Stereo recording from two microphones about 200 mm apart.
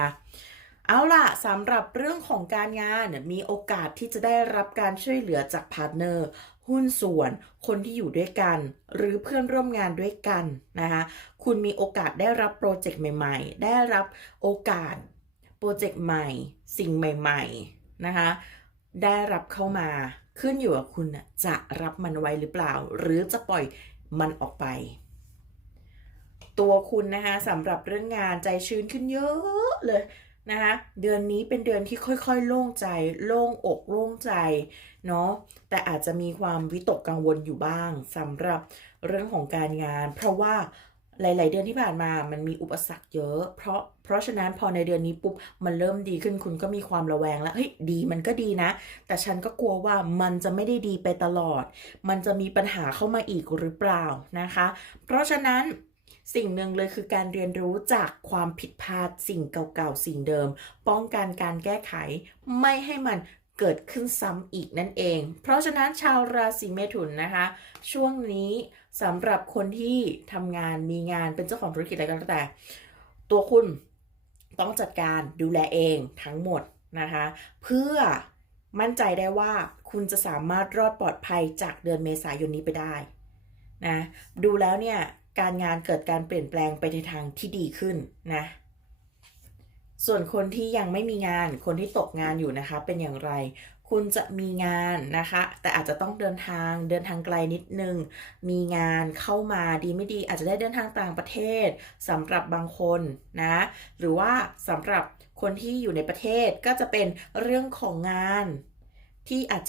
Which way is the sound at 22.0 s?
55° right (ahead or behind).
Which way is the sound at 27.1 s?
45° right (ahead or behind).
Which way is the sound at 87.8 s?
45° right (ahead or behind).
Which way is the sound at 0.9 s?
45° right (ahead or behind).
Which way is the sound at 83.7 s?
45° right (ahead or behind).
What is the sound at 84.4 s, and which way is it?
Speech, 45° right (ahead or behind).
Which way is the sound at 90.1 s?
45° right (ahead or behind).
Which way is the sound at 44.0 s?
50° right (ahead or behind).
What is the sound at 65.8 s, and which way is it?
Speech, 50° right (ahead or behind).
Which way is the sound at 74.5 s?
45° right (ahead or behind).